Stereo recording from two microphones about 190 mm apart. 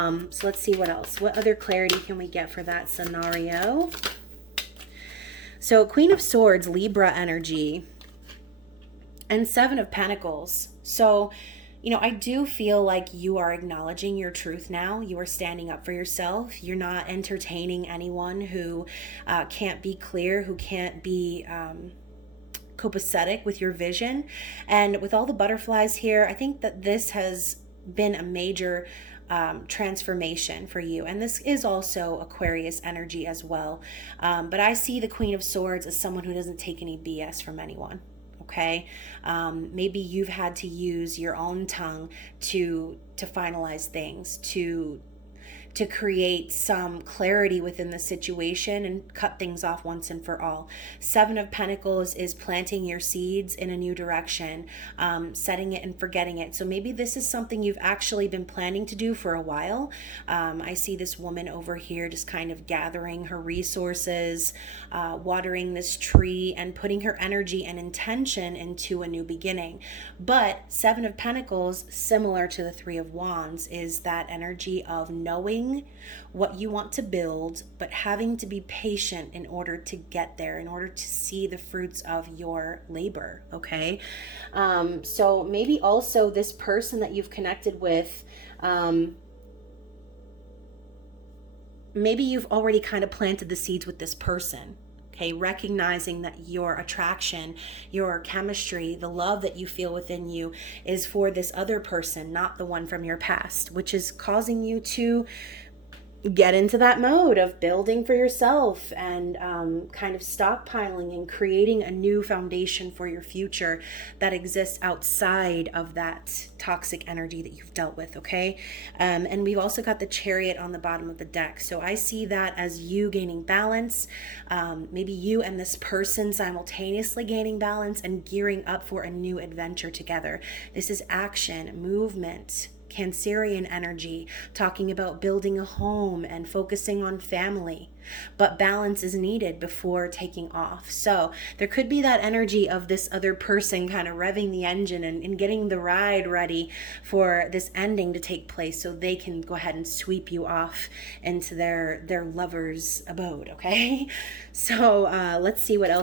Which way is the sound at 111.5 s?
55° right (ahead or behind).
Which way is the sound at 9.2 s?
60° right (ahead or behind).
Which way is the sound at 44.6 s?
45° right (ahead or behind).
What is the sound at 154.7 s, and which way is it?
A woman's voice, 55° right (ahead or behind).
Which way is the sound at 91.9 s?
60° right (ahead or behind).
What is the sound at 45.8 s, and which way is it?
Speech, 45° right (ahead or behind).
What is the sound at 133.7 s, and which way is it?
A woman's voice, 45° right (ahead or behind).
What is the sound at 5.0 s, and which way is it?
Speech, 65° right (ahead or behind).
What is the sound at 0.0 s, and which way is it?
Speech, 60° right (ahead or behind).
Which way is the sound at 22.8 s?
45° right (ahead or behind).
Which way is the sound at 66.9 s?
45° right (ahead or behind).